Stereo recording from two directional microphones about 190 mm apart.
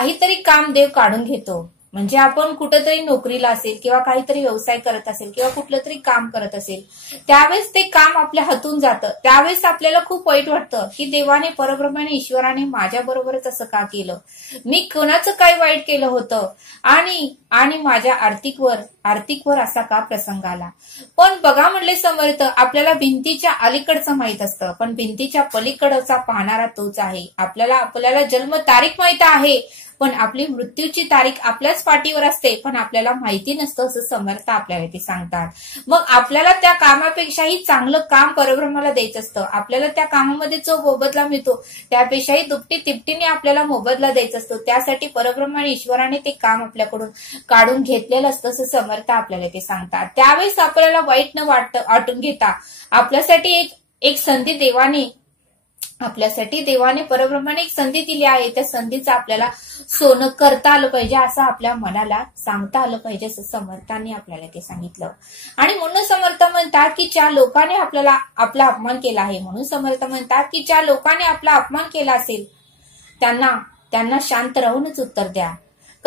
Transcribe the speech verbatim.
काहीतरी काम देव काढून घेतो. म्हणजे आपण कुठेतरी नोकरीला असेल किंवा काहीतरी व्यवसाय करत असेल किंवा कुठलं तरी काम करत असेल, त्यावेळेस ते काम आपल्या हातून जातं. त्यावेळेस आपल्याला खूप वाईट वाटतं की देवाने, परब्रह्माने, ईश्वराने माझ्या बरोबरच असं का केलं, मी कोणाचं काय वाईट केलं होतं आणि आणि माझ्या आर्थिकवर आर्थिकवर असा का प्रसंग आला. पण बघा म्हणले समर्थ, आपल्याला भिंतीच्या अलीकडचं माहित असतं, पण भिंतीच्या पलीकडचा पाहणारा तोच आहे. आपल्याला आपल्याला जन्म तारीख माहित आहे, पण आपली मृत्यूची तारीख आपल्याच पाठीवर असते, पण आपल्याला माहिती नसतं, असं समर्थ आपल्याला ते सांगतात. मग आपल्याला त्या कामापेक्षाही चांगलं काम परब्रह्माला द्यायचं असतं. आपल्याला त्या कामामध्ये जो मोबदला मिळतो त्यापेक्षाही दुपटी तिपटीने आपल्याला मोबदला द्यायचा असतो. त्यासाठी परब्रह्म आणि ईश्वराने ते काम आपल्याकडून काढून घेतलेलं असतं, असं समर्थ आपल्याला ते सांगतात. त्यावेळेस आपल्याला वाईट न वाट वाटून घेता आपल्यासाठी एक एक संधी देवाने आपल्यासाठी देवाने परब्रह्माने एक संधी दिली आहे. त्या संधीचं आपल्याला सोनं करता आलं पाहिजे, असं आपल्या मनाला सांगता आलं पाहिजे, असं समर्थांनी आपल्याला ते सांगितलं. आणि म्हणून समर्थ म्हणतात की ज्या लोकांनी आपल्याला आपला अपमान केला आहे, म्हणून समर्थ म्हणतात की ज्या लोकांनी आपला अपमान केला असेल त्यांना त्यांना शांत राहूनच उत्तर द्या.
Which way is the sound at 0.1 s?
30° left (ahead or behind).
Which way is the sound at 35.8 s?
30° left (ahead or behind).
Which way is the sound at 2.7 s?
30° left (ahead or behind).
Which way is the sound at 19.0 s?
30° left (ahead or behind).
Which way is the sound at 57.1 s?
30° left (ahead or behind).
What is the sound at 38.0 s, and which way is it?
A woman's voice, 30° left (ahead or behind).